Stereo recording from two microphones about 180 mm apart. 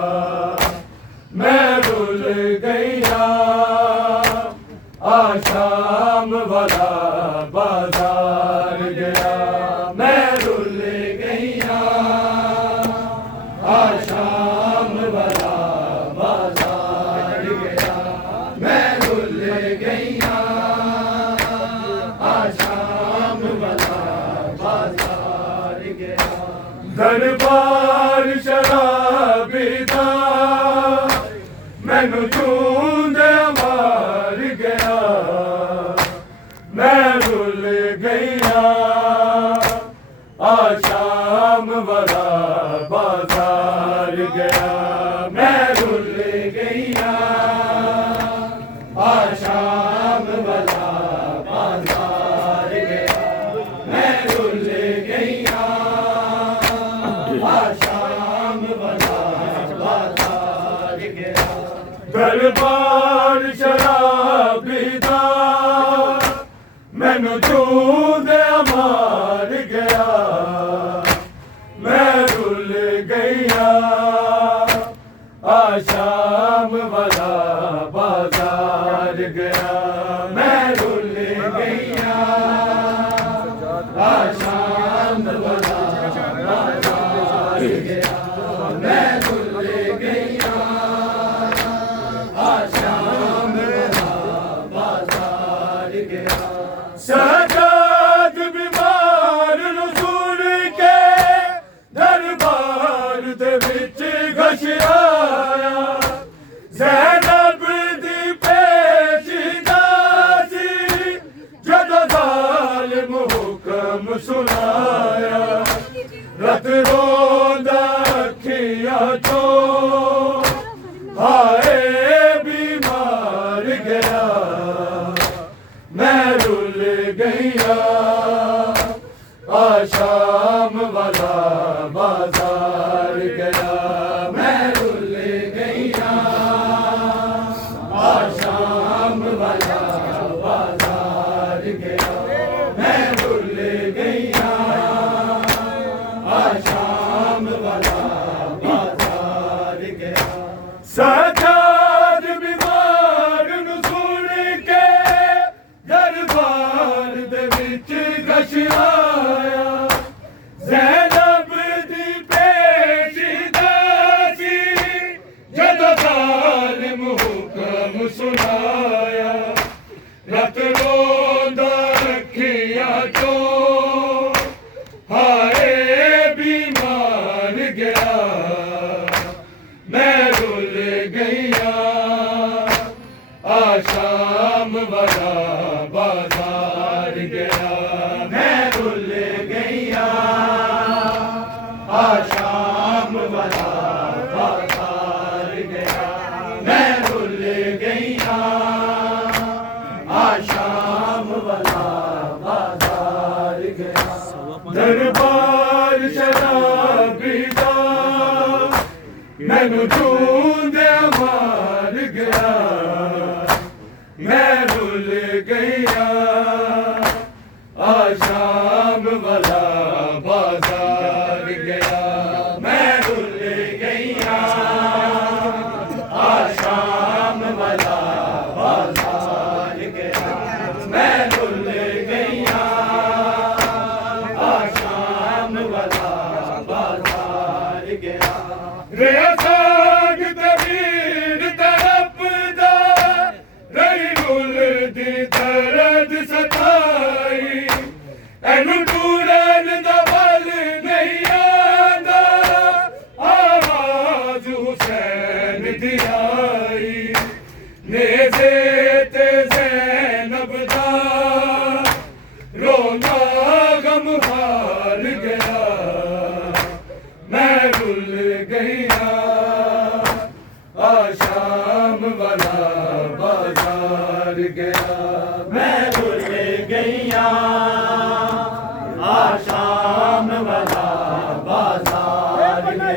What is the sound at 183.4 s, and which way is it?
Mantra, 60° left (ahead or behind).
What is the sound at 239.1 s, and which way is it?
Male singing, 60° left (ahead or behind).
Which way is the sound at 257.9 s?
60° left (ahead or behind).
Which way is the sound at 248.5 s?
65° left (ahead or behind).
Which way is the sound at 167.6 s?
60° left (ahead or behind).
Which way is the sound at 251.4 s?
65° left (ahead or behind).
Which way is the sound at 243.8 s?
60° left (ahead or behind).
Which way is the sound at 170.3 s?
60° left (ahead or behind).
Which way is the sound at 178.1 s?
65° left (ahead or behind).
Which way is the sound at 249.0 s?
60° left (ahead or behind).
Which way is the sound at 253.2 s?
60° left (ahead or behind).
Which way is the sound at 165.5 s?
60° left (ahead or behind).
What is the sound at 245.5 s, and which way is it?
Chant, 60° left (ahead or behind).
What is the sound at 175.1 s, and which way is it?
Chant, 65° left (ahead or behind).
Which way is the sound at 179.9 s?
65° left (ahead or behind).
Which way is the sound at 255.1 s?
60° left (ahead or behind).